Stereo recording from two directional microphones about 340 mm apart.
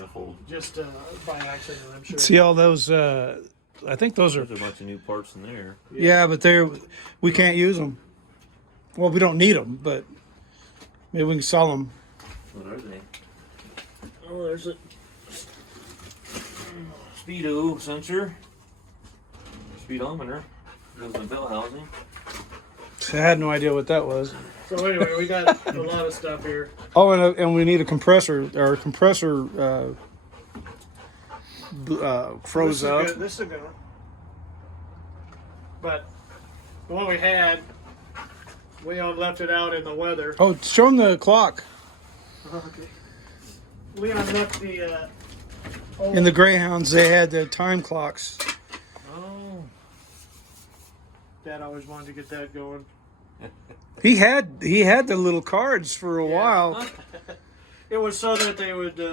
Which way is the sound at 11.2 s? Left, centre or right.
Centre.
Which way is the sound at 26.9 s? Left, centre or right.
Centre.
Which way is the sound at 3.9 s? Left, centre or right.
Right.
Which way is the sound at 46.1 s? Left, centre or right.
Centre.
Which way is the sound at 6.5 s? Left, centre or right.
Centre.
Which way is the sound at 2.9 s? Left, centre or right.
Right.